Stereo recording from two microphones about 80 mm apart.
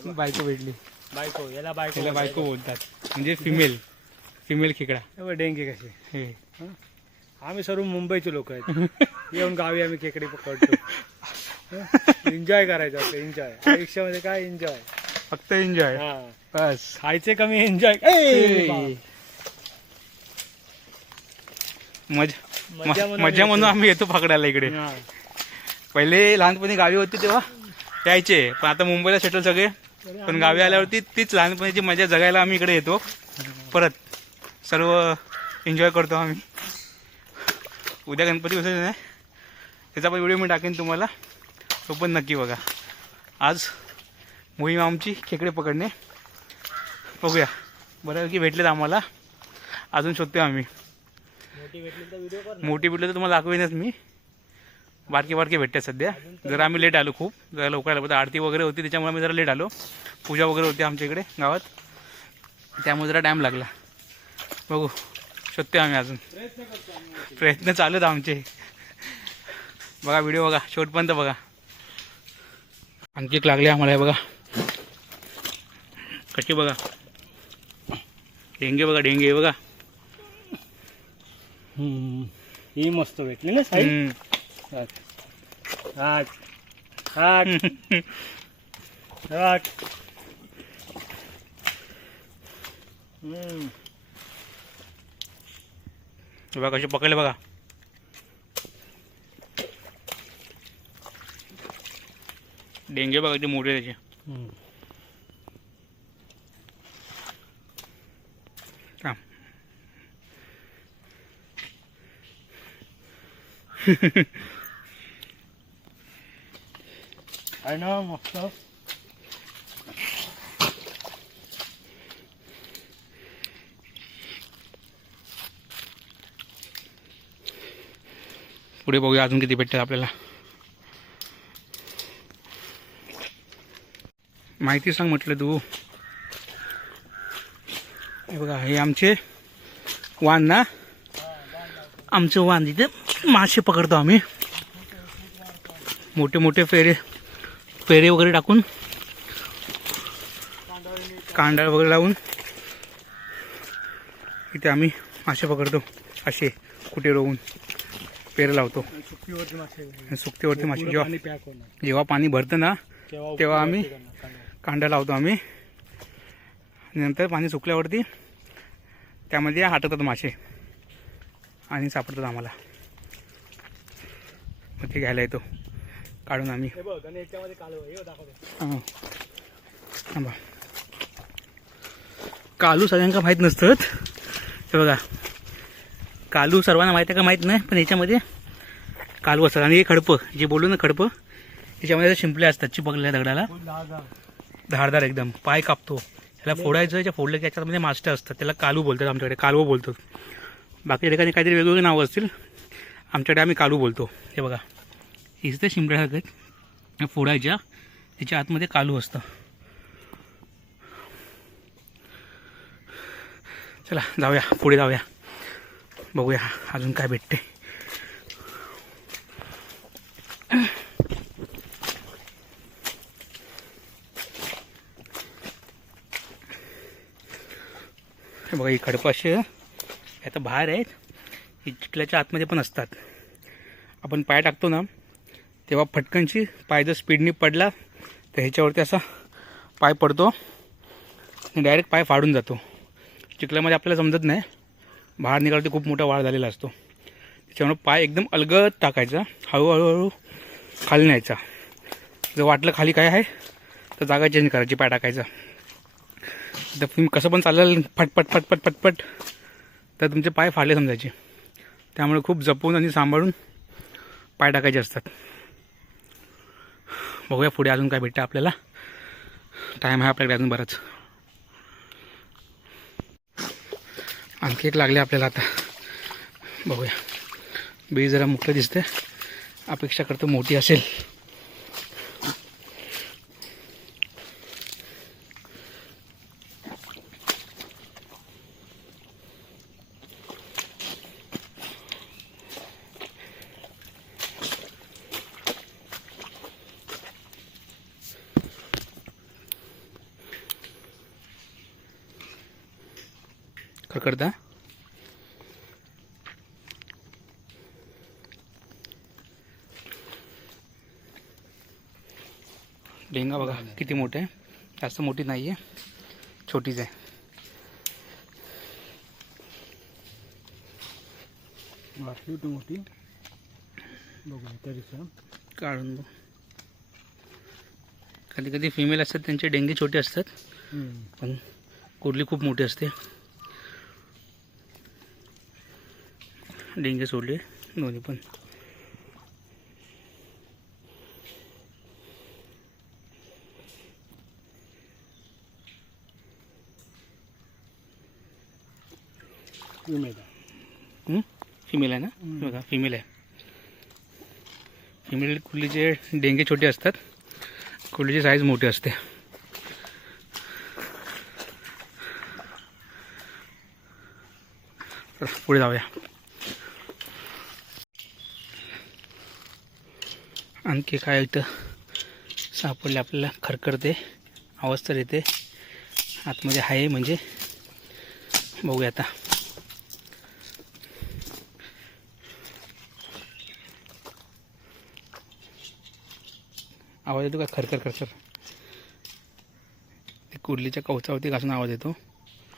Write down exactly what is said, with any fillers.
बायको भेटली. बायको याला बायको याला बायको बोलतात म्हणजे फिमेल फिमेल खेकडा. डेंगे कसे आम्ही सर्व मुंबईचे लोक आहेत. येऊन गावी आम्ही खेकडे पकडतो. एन्जॉय करायचं असतं. एन्जॉय आयुष्यामध्ये काय एन्जॉय फक्त एन्जॉय. बस खायचे कमी एन्जॉय. मजा मजा म्हणून आम्ही येतो पकडायला इकडे. पहिले लहानपणी गावी होती तेव्हा यायचे पण आता मुंबईला सेटल सगळे. पण गावी आल्यावरती तीच लहानपणीची मजा जगायला आम्ही इकडे येतो. परत सर्व एन्जॉय करतो आम्ही. उद्या गणपती विसर्जन आहे त्याचा पण व्हिडिओ मी टाकेन तुम्हाला तो पण नक्की बघा. आज मोहीम आमची खेकडे पकडणे बघूया. बऱ्यापैकी भेटलेत आम्हाला अजून शोधतोय आम्ही. मोठी भेटली तर तुम्हाला दाखवेनच मी. बारके बारके भेटतात सध्या. जरा आम्ही लेट आलो खूप जरा लवकर आलो. आरती वगैरे होती त्याच्यामुळे आम्ही जरा लेट आलो. पूजा वगैरे होती आमच्या इकडे गावात त्यामुळे जरा टाईम लागला. बघू शोधतोय आम्ही अजून. प्रयत्न चालू आहेत आमचे. बघा व्हिडिओ बघा शेवटपर्यंत बघा. आणखी एक लागले आम्हाला बघा कशी बघा. डेंगे बघा डेंगे बघा. ही मस्त भेटली ना साईड. आठ आठ आठ बघा कसे पकडले बघा. डेंगे बघा किती मोठे त्याचे. आहे ना मस्त. पुढे बघूया अजून किती भेटतात आपल्याला. माहिती सांग म्हटलं तू. हे बघा हे आमचे वाण ना. आमचं वाण तिथे मासे पकडतो आम्ही. मोठे मोठे फेरे फेरे वगैरे टाकून कांदा वगैरे लावून इथे आम्ही मासे पकडतो. असे कुठे रोवून पेरे लावतो. सुकतीवरती मासे जेव्हा जेव्हा पाणी भरतं ना तेव्हा आम्ही कांदा लावतो आम्ही. नंतर पाणी सुकल्यावरती त्यामध्ये हाटतात मासे आणि सापडतात आम्हाला. मग ते घ्यायला येतो काढून आम्ही. कालू सगळ्यांना माहीत नसतं. हे बघा कालू सर्वांना माहिती आहे का माहीत नाही पण याच्यामध्ये कालू असतात. आणि हे खडपं जे बोलू ना खडपं याच्यामध्ये शिंपले असतात चिपकलेल्या दगडाला. धारदार एकदम पाय कापतो. त्याला फोडायचं. याच्या फोडलं की याच्यामध्ये मास्टर असतात त्याला कालू बोलतात आमच्याकडे. कालवं बोलतो. बाकी ठिकाणी काहीतरी वेगवेगळे नावं असतील. आमच्याकडे आम्ही कालू बोलतो. हे बघा हीच ते शिंपल्यासारखं फोडायच्या त्याच्या आतमध्ये कालू असतं. चला जाऊया पुढे जाऊया, बघूया अजून काय भेटते. बघा ही खडपाश आता बाहेर आहेत, ही चिखलाच्या आतमध्ये पण असतात. आपण पाय टाकतो ना तेव्हा फटकनशी पाय जर स्पीडनी पडला तर ह्याच्यावरती असा पाय पडतो आणि डायरेक्ट पाय फाडून जातो. चिखलामध्ये आपल्याला समजत नाही, बाहेर निघाला खूप मोठा वाढ झालेला असतो. त्याच्यामुळे पाय एकदम अलगद टाकायचा, हळूहळू खाली न्यायचा. जर वाटलं खाली काय आहे तर जागा चेंज करायची, पाय टाकायचा. तर तुम्ही कसं पण चाललं फटफट फटफट फटफट तर तुमचे पाय फाडले समजायचे. त्यामुळे खूप जपून आणि सांभाळून पाय टाकायचे असतात. बघूया पुढे अजून काय भेटतं आपल्याला. टाईम आहे आपल्याकडे अजून बराच. आणखी एक लागले आपल्याला आता, बघूया. बी जरा मोठं दिसते, अपेक्षा करतो मोठी असेल. करता डेंगा बघा किती मोठे आहे, जास्त मोठी नाही आहे, छोटीच आहे. वाटली होती मोठी, बघूया तरीच काढून. कधी कधी फिमेल असतात त्यांचे डेंगे छोटे असतात, पण कुर्ली खूप मोठी असते. डेंगे सोडले दोन्ही पण. फिमेल आहे ना, बघा फिमेल आहे. फिमेल कुर्लीचे डेंगे छोटे असतात, कुर्लीची साईज मोठी असते. पुढे जाऊया. आणखी काय इथं सापडले आपल्याला. खरखरते, आवाज तर येते, आतमध्ये आहे म्हणजे. बघूया आता. आवाज येतो का खरखर खरखर? ते कुर्लीच्या कवचावरती घासून आवाज येतो.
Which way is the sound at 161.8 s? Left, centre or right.
Centre.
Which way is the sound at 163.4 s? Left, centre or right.
Left.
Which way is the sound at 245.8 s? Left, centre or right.
Centre.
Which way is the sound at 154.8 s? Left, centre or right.
Left.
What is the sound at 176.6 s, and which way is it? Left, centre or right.
A man's voice, centre.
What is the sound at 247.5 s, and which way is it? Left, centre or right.
Speech, centre.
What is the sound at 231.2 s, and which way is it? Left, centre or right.
Speech, centre.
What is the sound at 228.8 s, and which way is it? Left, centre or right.
Speech, centre.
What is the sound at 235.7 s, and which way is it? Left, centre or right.
Speech, left.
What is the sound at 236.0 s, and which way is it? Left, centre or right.
Speech, left.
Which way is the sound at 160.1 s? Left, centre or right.
Left.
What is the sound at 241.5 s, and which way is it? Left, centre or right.
Speech, centre.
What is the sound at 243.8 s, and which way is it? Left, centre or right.
Speech, left.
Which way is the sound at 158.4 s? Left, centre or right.
Left.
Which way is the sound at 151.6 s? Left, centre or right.
Left.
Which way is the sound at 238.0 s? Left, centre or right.
Left.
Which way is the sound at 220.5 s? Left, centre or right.
Left.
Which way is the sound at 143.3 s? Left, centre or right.
Left.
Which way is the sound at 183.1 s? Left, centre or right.
Left.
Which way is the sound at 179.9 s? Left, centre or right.
Left.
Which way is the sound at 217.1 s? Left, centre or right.
Left.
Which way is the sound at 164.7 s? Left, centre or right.
Left.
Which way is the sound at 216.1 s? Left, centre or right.
Centre.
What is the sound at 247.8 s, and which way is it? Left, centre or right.
Speech, centre.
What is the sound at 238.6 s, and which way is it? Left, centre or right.
Speech, centre.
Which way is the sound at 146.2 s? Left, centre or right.
Left.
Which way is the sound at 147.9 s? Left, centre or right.
Centre.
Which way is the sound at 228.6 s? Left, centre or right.
Left.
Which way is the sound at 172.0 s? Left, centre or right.
Centre.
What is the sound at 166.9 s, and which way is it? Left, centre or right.
A man's voice, centre.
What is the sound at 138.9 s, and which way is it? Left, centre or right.
Speech, left.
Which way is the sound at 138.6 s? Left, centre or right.
Left.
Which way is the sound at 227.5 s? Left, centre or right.
Left.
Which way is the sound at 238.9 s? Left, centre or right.
Left.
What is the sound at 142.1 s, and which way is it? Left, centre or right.
Speech, left.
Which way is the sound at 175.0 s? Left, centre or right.
Left.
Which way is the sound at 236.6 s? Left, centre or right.
Centre.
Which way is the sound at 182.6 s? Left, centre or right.
Left.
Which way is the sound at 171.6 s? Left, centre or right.
Centre.